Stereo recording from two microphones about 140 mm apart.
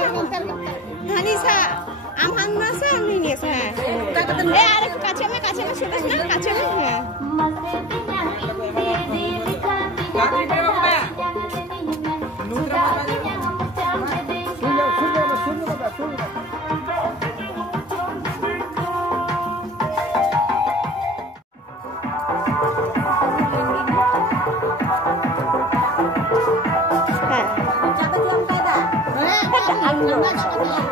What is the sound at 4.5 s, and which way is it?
Speech, 55° left (ahead or behind).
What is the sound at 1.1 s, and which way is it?
Music, 85° left.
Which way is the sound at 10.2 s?
45° left (ahead or behind).